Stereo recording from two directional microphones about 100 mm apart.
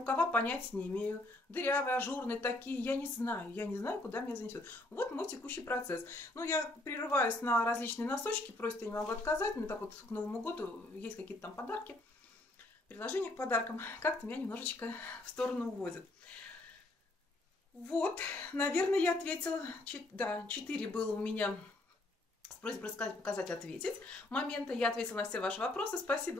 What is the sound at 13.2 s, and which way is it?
Speech, 20° left (ahead or behind).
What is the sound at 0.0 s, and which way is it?
Speech, 20° left (ahead or behind).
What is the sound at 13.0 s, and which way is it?
Speech, 15° left (ahead or behind).